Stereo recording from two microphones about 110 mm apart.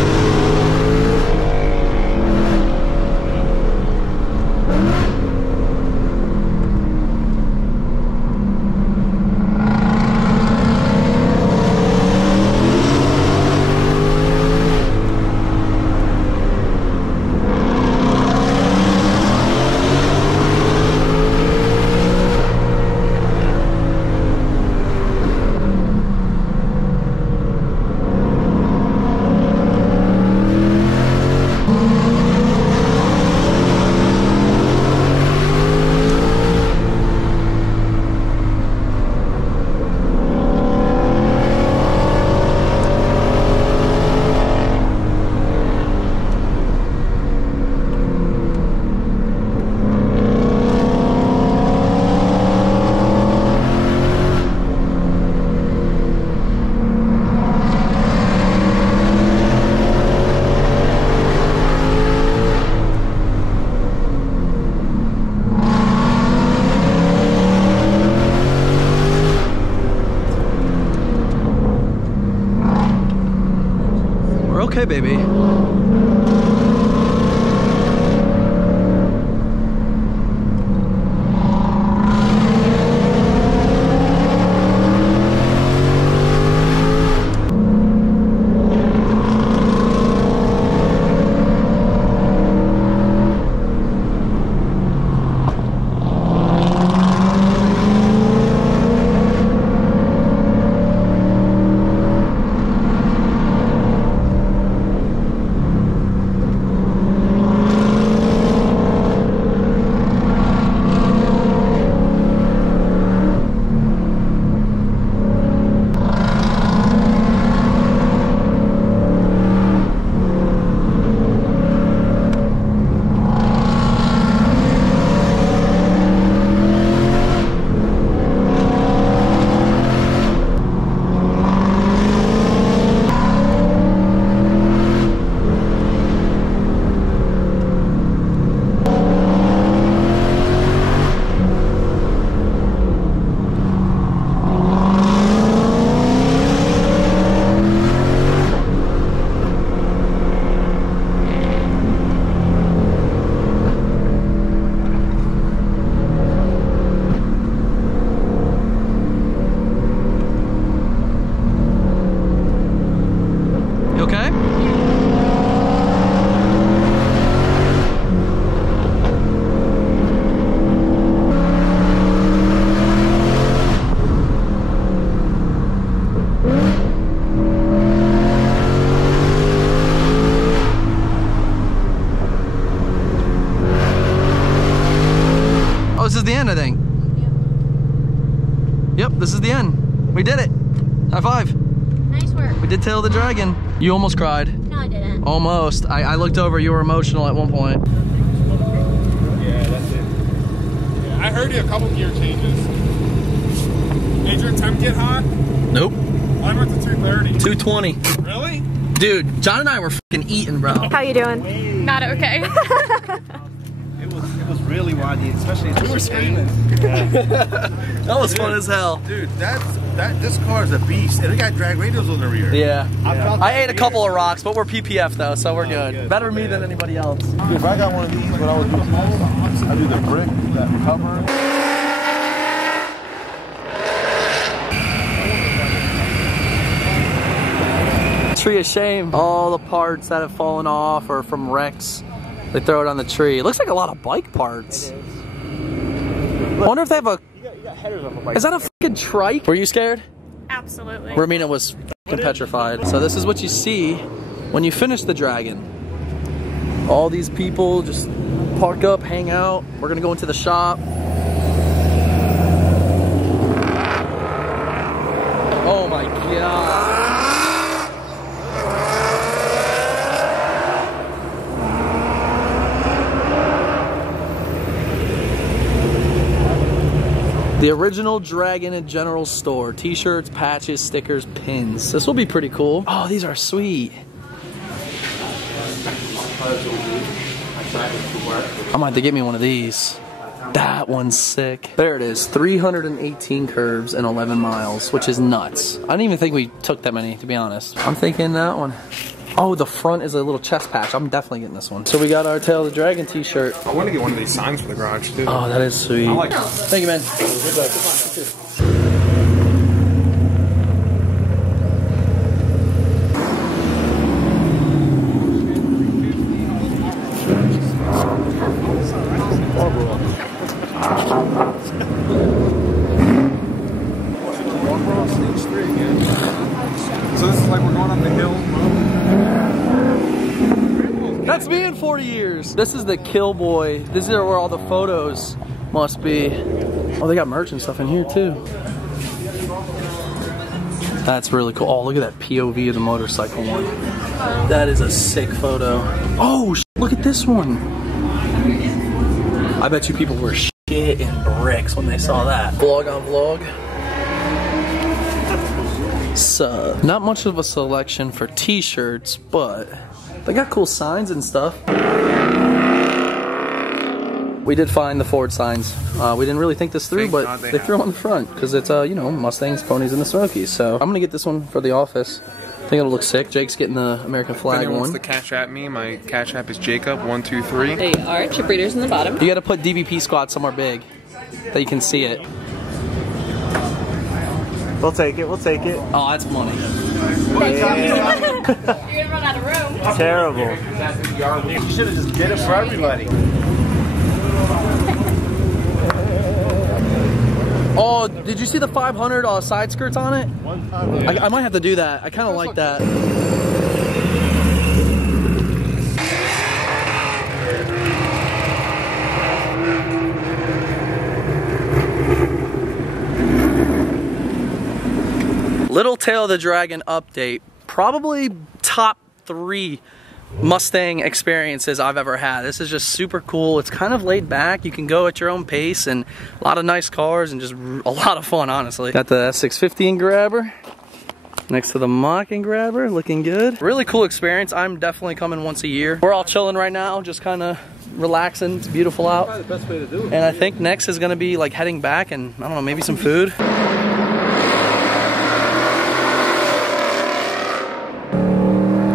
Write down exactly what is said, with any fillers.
Okay, baby. This is the end, I think. Yep, this is the end. We did it. High five. Nice work. We did Tail the Dragon. You almost cried. No, I didn't. Almost. I, I looked over, you were emotional at one point. Yeah, that's it. Yeah, I heard you a couple gear changes. Did your temp get hot? Nope. Mine went to two thirty. two twenty. Really? Dude, John and I were fucking eating, bro. How you doing? Not okay. It was really windy, especially as we were screaming. Yeah. That was dude, fun as hell. Dude, that's that this car is a beast. And it got drag radios on the rear. Yeah. yeah. I, I ate a couple of rocks, but we're P P F though, so we're oh, good. good. Better me yeah. than anybody else. Dude, if I got one of these when I was I do the brick, that cover. Tree of shame. All the parts that have fallen off or from wrecks, they throw it on the tree. It looks like a lot of bike parts. It is. I wonder if they have a... You got, you got headers on the bike. Is that a fucking trike? Were you scared? Absolutely. Romina was fucking petrified. So this is what you see when you finish the Dragon. All these people just park up, hang out. We're gonna go into the shop. Oh my God. The original Dragon and General Store. T-shirts, patches, stickers, pins. This will be pretty cool. Oh, these are sweet. I might have to get me one of these. That one's sick. There it is. three hundred eighteen curves and eleven miles, which is nuts. I didn't even think we took that many, to be honest. I'm thinking that one. Oh, the front is a little chest patch. I'm definitely getting this one. So we got our Tail of the Dragon t-shirt. I want to get one of these signs for the garage, too. Oh, that is sweet. I like it. Thank you, man. So this is like we're going up the hill. That's me in forty years. This is the Killboy. This is where all the photos must be. Oh, they got merch and stuff in here too. That's really cool. Oh, look at that P O V of the motorcycle one. That is a sick photo. Oh, look at this one. I bet you people were shitting bricks when they saw that. Vlog on vlog. So, not much of a selection for t-shirts, but they got cool signs and stuff. We did find the Ford signs. Uh, we didn't really think this through, but they, they threw them on the front because it's, uh, you know, Mustangs, ponies, and the Smokies. So I'm gonna get this one for the office. I think it'll look sick. Jake's getting the American flag one. If anyone wants to Cash App me, my Cash App is Jacob one two three. They are chip readers in the bottom. You got to put D B P Squad somewhere big that you can see it. We'll take it, we'll take it. Oh, that's money. Yeah. You're gonna run out of room. Terrible. You should have just did it for everybody. Oh, did you see the five hundred uh, side skirts on it? One time. Yeah. I, I might have to do that. I kind of like that. Little Tail of the Dragon update. Probably top three Mustang experiences I've ever had. This is just super cool. It's kind of laid back. You can go at your own pace, and a lot of nice cars and just a lot of fun, honestly. Got the S six fifty in grabber next to the Mach and grabber, looking good. Really cool experience. I'm definitely coming once a year. We're all chilling right now, just kind of relaxing. It's beautiful out. That's probably the best way to do it. And I think next is going to be like heading back and I don't know, maybe some food.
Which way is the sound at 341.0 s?
35° left (ahead or behind).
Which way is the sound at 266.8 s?
15° right (ahead or behind).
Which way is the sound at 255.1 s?
35° left (ahead or behind).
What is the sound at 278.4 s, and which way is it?
Speech, 60° left (ahead or behind).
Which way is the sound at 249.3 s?
45° left (ahead or behind).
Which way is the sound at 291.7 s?
45° left (ahead or behind).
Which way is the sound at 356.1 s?
45° left (ahead or behind).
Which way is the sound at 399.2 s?
50° left (ahead or behind).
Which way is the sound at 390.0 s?
10° left (ahead or behind).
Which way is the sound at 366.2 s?
5° left (ahead or behind).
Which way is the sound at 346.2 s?
50° left (ahead or behind).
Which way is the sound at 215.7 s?
50° left (ahead or behind).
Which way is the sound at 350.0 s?
10° left (ahead or behind).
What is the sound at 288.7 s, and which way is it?
Speech, 45° left (ahead or behind).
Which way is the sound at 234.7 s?
15° right (ahead or behind).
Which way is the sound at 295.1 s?
50° left (ahead or behind).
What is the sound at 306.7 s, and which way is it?
Speech, 25° right (ahead or behind).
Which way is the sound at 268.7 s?
Centre (ahead or behind).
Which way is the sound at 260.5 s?
5° left (ahead or behind).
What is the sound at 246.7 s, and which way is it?
Speech, 25° left (ahead or behind).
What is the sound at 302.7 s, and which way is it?
Speech, 30° left (ahead or behind).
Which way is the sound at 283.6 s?
45° left (ahead or behind).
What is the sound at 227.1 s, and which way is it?
Speech, 20° left (ahead or behind).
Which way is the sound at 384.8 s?
25° left (ahead or behind).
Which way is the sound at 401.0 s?
55° left (ahead or behind).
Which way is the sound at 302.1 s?
30° left (ahead or behind).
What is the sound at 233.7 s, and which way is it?
Vehicle, centre (ahead or behind).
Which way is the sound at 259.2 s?
40° left (ahead or behind).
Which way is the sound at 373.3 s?
45° left (ahead or behind).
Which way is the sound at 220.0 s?
15° right (ahead or behind).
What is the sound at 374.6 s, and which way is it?
Speech, 25° right (ahead or behind).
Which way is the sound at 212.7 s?
25° right (ahead or behind).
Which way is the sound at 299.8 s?
15° left (ahead or behind).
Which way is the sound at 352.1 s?
15° left (ahead or behind).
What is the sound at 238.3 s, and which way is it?
Speech, 20° left (ahead or behind).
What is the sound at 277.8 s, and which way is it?
Speech, 45° left (ahead or behind).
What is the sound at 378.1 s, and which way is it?
Speech, 15° right (ahead or behind).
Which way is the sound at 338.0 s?
55° left (ahead or behind).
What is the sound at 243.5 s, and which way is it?
Speech, 15° left (ahead or behind).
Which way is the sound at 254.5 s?
45° left (ahead or behind).